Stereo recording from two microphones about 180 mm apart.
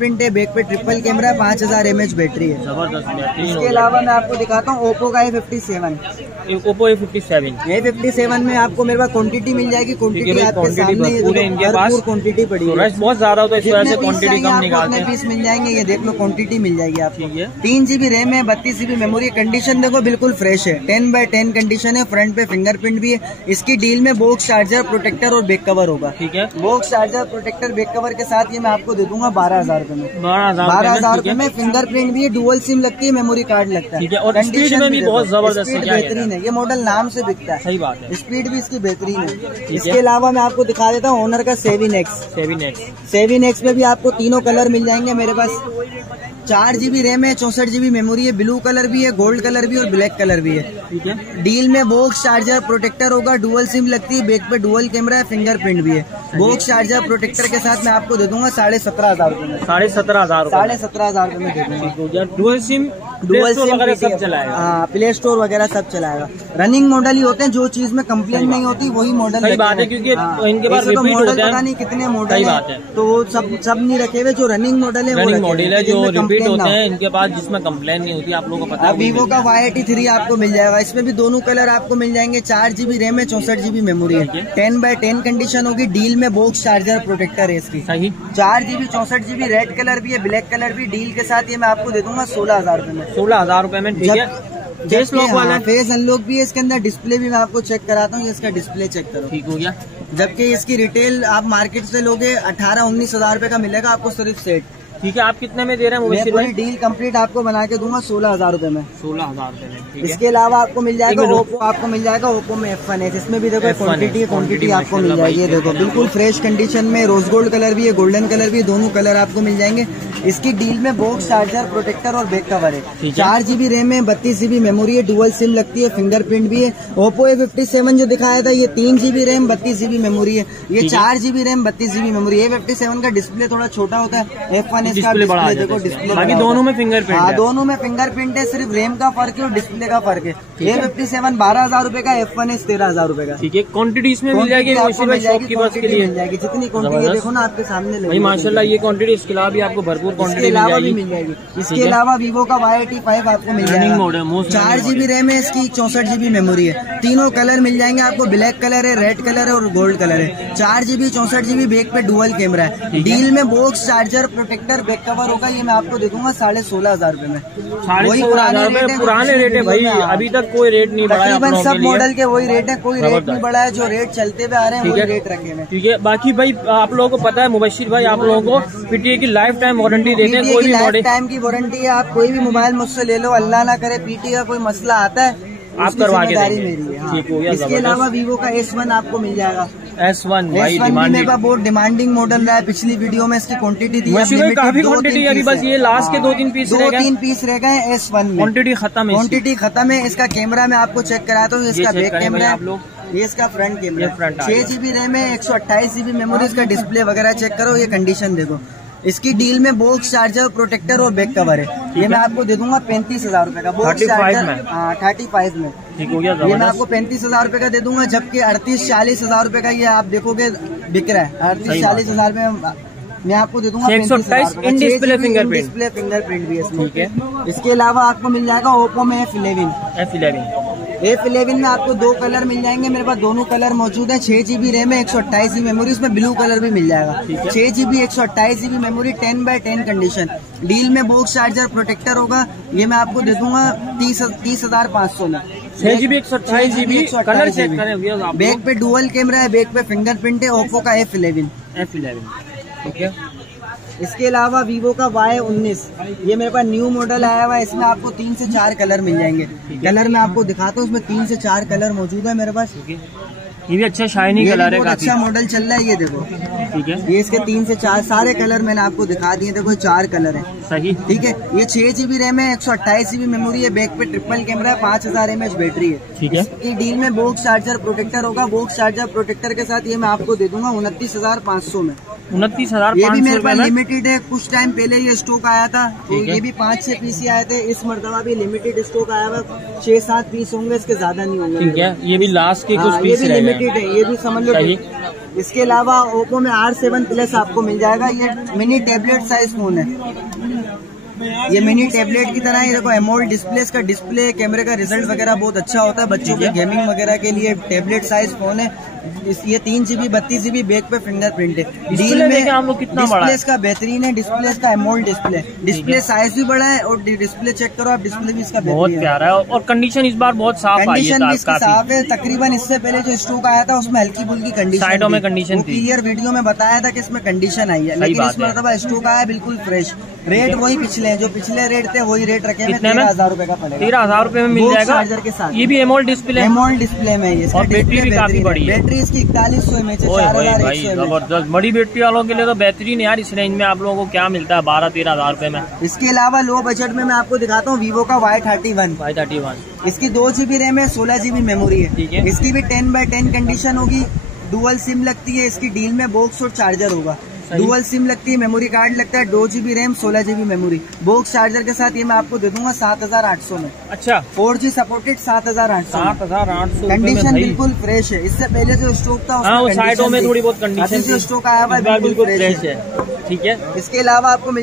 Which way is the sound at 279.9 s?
10° left (ahead or behind).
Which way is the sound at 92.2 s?
Centre (ahead or behind).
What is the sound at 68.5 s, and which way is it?
A man's voice, 25° left (ahead or behind).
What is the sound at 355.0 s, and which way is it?
Speech, 45° left (ahead or behind).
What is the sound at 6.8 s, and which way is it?
A man's voice, 30° right (ahead or behind).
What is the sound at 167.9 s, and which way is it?
A man's voice, 15° right (ahead or behind).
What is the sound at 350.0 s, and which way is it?
Speech, 25° left (ahead or behind).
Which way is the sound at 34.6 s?
20° right (ahead or behind).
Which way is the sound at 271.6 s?
65° left (ahead or behind).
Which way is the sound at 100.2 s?
75° left (ahead or behind).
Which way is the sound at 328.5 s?
40° left (ahead or behind).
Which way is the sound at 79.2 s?
50° left (ahead or behind).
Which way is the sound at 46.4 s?
50° left (ahead or behind).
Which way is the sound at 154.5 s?
60° left (ahead or behind).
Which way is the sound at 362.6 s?
30° left (ahead or behind).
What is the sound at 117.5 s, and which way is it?
A man's voice, 45° left (ahead or behind).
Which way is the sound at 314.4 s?
25° left (ahead or behind).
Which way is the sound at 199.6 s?
55° left (ahead or behind).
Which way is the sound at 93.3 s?
10° right (ahead or behind).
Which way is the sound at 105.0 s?
15° right (ahead or behind).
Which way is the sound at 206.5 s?
65° left (ahead or behind).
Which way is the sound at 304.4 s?
60° left (ahead or behind).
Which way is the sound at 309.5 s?
45° left (ahead or behind).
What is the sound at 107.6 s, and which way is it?
A man's voice, 25° left (ahead or behind).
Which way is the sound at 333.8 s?
Centre (ahead or behind).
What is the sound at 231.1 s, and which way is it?
A man's voice, 15° left (ahead or behind).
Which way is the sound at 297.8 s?
10° left (ahead or behind).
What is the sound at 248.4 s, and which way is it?
Speech, 60° left (ahead or behind).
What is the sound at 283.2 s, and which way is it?
A man's voice, 50° left (ahead or behind).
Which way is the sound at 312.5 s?
Centre (ahead or behind).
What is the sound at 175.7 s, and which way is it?
A man's voice, 25° right (ahead or behind).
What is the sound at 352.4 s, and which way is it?
Speech, 45° left (ahead or behind).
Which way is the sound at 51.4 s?
60° left (ahead or behind).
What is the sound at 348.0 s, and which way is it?
Speech, 15° left (ahead or behind).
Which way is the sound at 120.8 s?
5° right (ahead or behind).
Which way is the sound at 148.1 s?
20° right (ahead or behind).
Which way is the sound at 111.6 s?
5° right (ahead or behind).